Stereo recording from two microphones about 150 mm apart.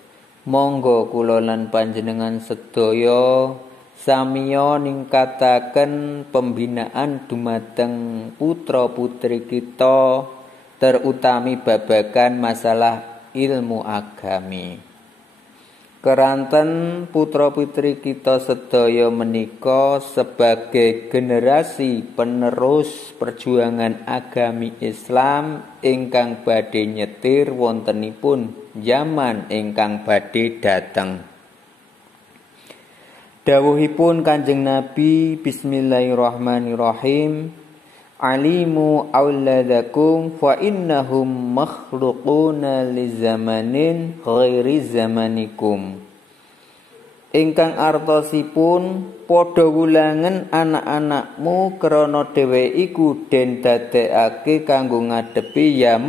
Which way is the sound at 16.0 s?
15° left (ahead or behind).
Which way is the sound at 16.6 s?
5° left (ahead or behind).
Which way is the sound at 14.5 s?
15° left (ahead or behind).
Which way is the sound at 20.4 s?
5° left (ahead or behind).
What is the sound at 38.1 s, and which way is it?
A man's voice, 15° left (ahead or behind).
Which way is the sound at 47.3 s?
15° left (ahead or behind).